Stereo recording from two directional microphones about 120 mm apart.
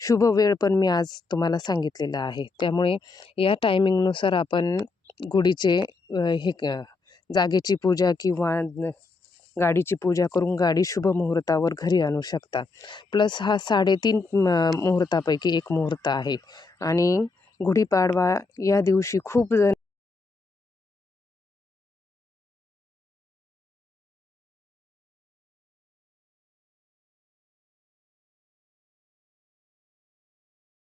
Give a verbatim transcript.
शुभ वेळ पण मी आज तुम्हाला सांगितलेलं आहे. त्यामुळे या टायमिंगनुसार आपण गुढीचे हे जागेची पूजा किंवा गाडीची पूजा करून गाडी शुभ मुहूर्तावर घरी आणू शकता. प्लस हा साडेतीन मुहूर्तापैकी एक मुहूर्त आहे आणि गुढीपाडवा या दिवशी खूप जण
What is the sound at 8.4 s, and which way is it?
Speech, 20° left (ahead or behind).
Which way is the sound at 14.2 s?
15° left (ahead or behind).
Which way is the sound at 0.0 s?
30° left (ahead or behind).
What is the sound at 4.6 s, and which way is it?
Clicking, 25° left (ahead or behind).